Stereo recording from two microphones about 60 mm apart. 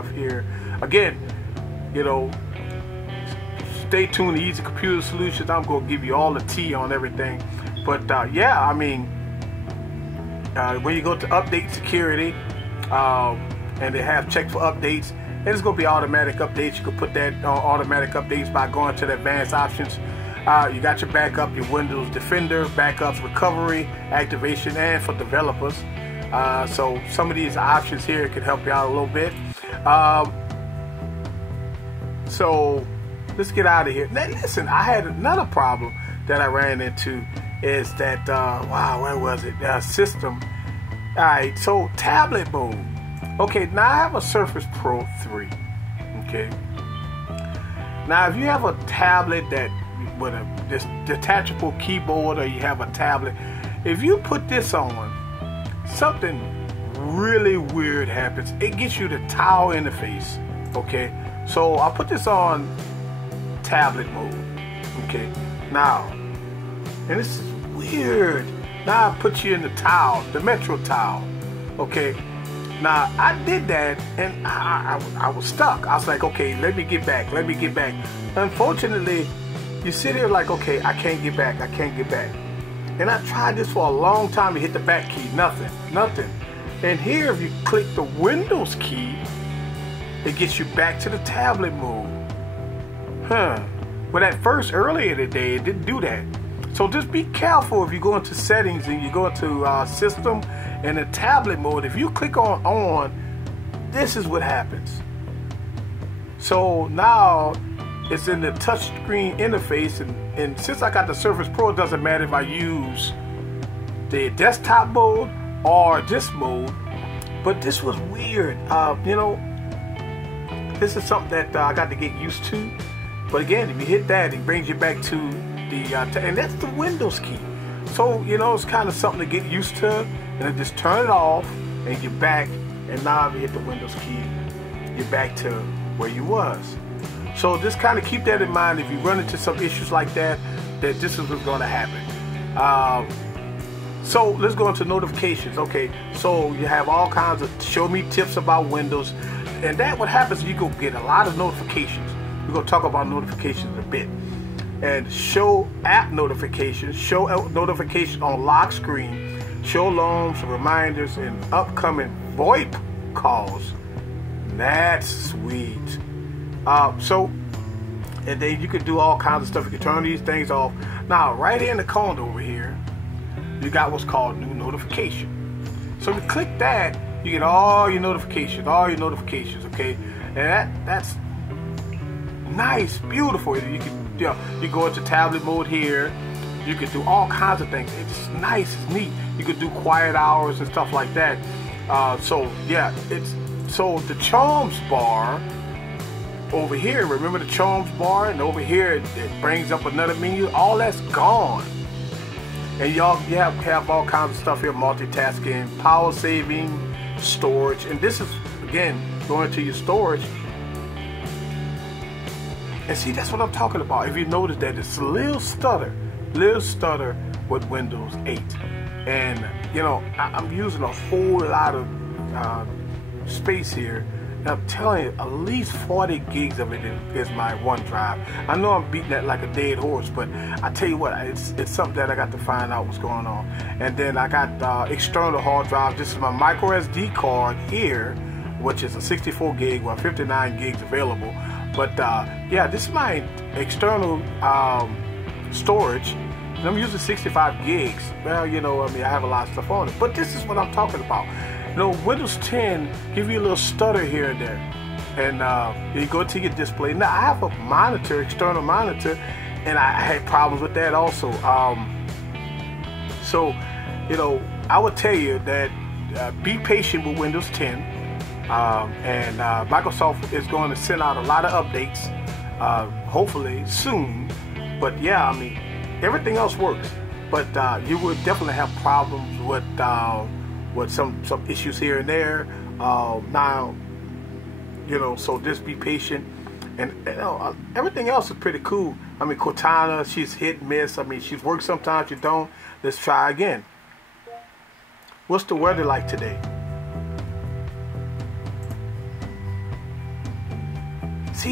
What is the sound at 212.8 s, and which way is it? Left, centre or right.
Speech, left.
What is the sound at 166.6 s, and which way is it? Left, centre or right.
Speech, left.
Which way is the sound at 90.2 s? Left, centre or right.
Left.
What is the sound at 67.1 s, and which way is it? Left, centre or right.
Speech, left.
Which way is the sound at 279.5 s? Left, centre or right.
Left.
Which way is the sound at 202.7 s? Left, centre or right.
Left.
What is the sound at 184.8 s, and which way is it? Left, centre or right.
Speech, left.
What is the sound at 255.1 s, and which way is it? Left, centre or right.
Speech, left.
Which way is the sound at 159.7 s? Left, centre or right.
Left.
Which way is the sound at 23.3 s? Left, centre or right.
Left.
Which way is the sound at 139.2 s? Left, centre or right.
Left.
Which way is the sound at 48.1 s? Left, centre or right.
Left.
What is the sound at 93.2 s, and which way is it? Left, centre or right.
Speech, left.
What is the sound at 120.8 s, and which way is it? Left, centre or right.
Speech, left.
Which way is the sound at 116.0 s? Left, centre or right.
Left.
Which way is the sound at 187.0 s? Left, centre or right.
Left.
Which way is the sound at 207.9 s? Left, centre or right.
Left.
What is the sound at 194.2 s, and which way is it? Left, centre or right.
Speech, left.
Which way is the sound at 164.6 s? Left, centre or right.
Left.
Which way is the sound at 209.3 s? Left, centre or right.
Left.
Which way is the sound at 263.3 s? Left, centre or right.
Left.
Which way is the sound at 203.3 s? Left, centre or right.
Left.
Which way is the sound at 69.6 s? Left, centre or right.
Left.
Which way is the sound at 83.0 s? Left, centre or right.
Left.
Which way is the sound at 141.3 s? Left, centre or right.
Centre.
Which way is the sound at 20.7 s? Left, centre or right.
Left.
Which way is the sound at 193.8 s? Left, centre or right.
Left.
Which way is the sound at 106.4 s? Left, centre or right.
Left.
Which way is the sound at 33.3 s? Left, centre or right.
Left.